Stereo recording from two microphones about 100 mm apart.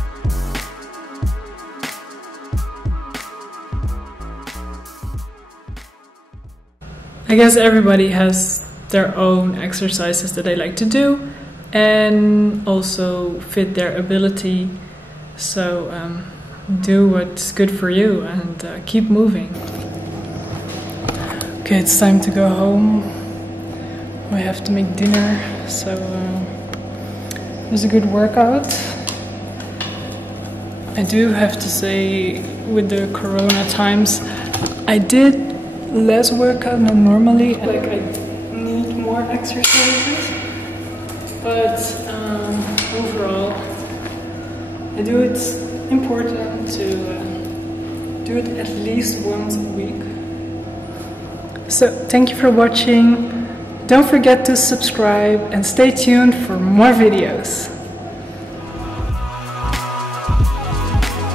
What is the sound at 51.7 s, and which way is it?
A woman's voice, 10° left (ahead or behind).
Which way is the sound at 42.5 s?
15° left (ahead or behind).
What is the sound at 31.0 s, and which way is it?
A woman's voice, 10° left (ahead or behind).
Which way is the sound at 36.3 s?
15° left (ahead or behind).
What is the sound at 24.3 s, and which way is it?
A woman's voice, 5° left (ahead or behind).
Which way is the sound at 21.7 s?
Centre (ahead or behind).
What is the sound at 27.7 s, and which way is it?
Speech, 10° left (ahead or behind).